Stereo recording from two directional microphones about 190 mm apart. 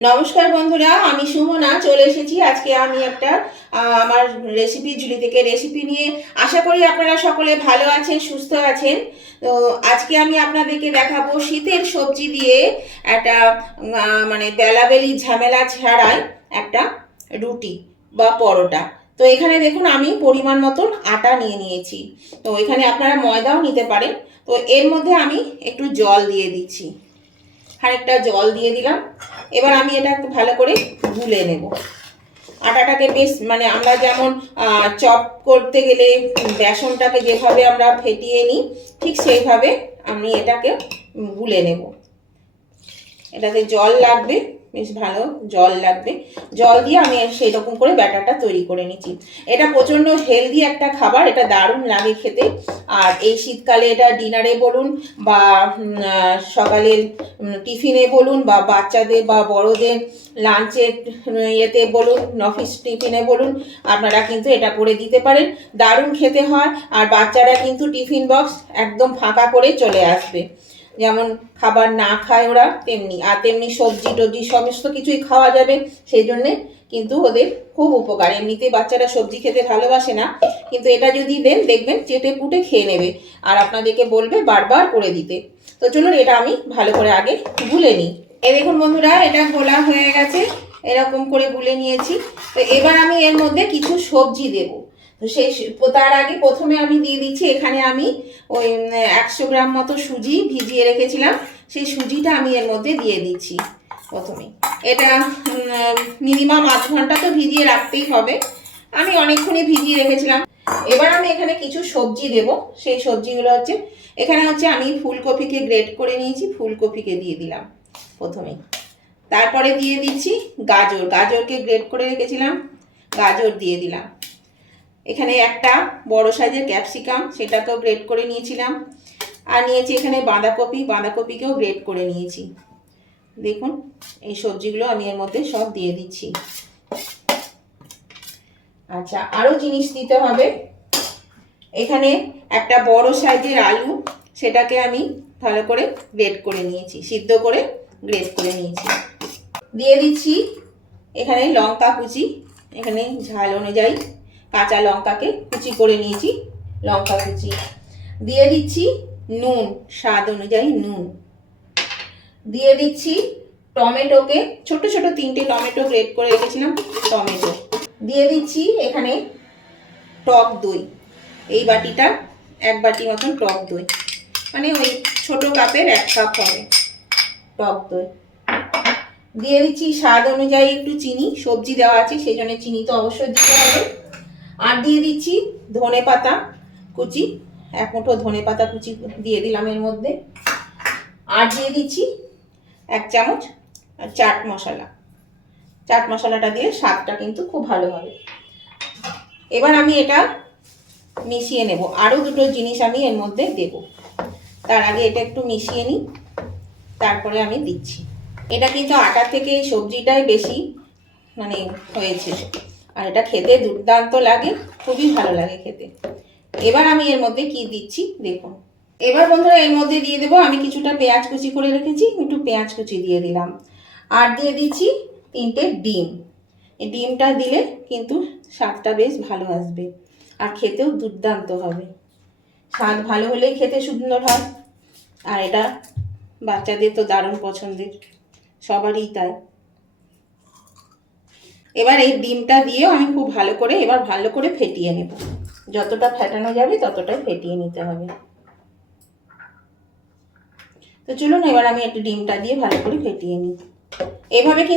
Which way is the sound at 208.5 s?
35° right (ahead or behind).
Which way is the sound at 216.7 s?
30° right (ahead or behind).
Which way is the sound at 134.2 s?
35° right (ahead or behind).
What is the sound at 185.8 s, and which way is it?
A woman's voice, 30° right (ahead or behind).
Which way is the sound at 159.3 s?
35° right (ahead or behind).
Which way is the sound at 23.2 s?
35° right (ahead or behind).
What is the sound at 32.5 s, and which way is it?
Speech, 35° right (ahead or behind).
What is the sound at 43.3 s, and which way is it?
Speech, 35° right (ahead or behind).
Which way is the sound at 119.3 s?
35° right (ahead or behind).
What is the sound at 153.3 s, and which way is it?
Speech, 35° right (ahead or behind).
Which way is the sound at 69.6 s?
30° right (ahead or behind).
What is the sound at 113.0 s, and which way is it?
Speech, 35° right (ahead or behind).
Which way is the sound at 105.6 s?
35° right (ahead or behind).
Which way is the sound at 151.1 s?
30° right (ahead or behind).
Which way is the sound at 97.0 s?
35° right (ahead or behind).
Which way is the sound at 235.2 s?
30° right (ahead or behind).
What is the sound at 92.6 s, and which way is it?
Speech, 35° right (ahead or behind).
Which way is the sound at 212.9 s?
30° right (ahead or behind).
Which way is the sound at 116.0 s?
40° right (ahead or behind).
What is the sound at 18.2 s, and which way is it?
Speech, 35° right (ahead or behind).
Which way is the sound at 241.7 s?
35° right (ahead or behind).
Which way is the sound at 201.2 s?
30° right (ahead or behind).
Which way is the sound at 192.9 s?
35° right (ahead or behind).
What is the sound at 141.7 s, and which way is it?
Speech, 30° right (ahead or behind).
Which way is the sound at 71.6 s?
30° right (ahead or behind).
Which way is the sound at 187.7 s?
30° right (ahead or behind).